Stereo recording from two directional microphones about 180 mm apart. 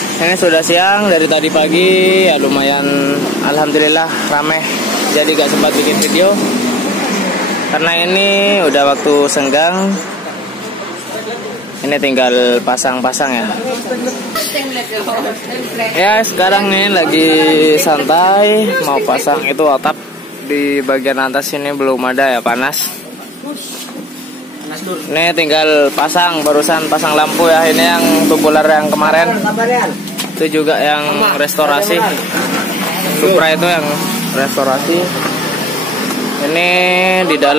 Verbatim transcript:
Ini sudah siang, dari tadi pagi ya lumayan alhamdulillah ramai. Jadi gak sempat bikin video karena ini udah waktu senggang. Ini tinggal pasang-pasang ya. Ya sekarang ini lagi santai, mau pasang itu atap di bagian atas ini belum ada ya, panas. Ini tinggal pasang, barusan pasang lampu ya. Ini yang tubular yang kemarin. Itu juga yang restorasi. Supra itu yang restorasi. Ini di dalam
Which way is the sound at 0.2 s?
15° left (ahead or behind).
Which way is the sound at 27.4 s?
Centre (ahead or behind).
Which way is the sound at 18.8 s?
20° left (ahead or behind).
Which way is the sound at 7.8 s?
10° left (ahead or behind).